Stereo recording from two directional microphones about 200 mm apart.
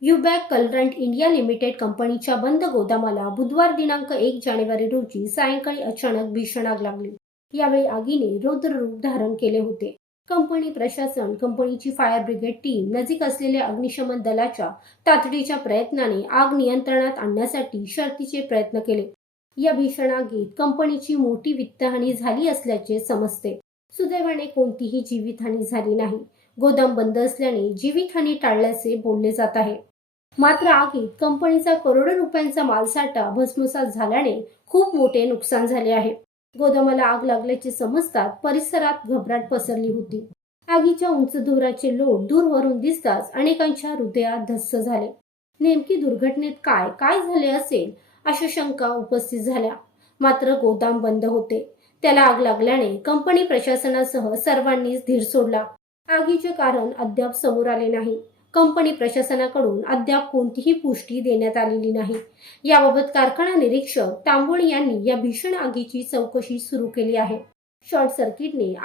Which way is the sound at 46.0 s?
50° left (ahead or behind).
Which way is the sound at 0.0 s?
50° left (ahead or behind).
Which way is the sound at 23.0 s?
50° left (ahead or behind).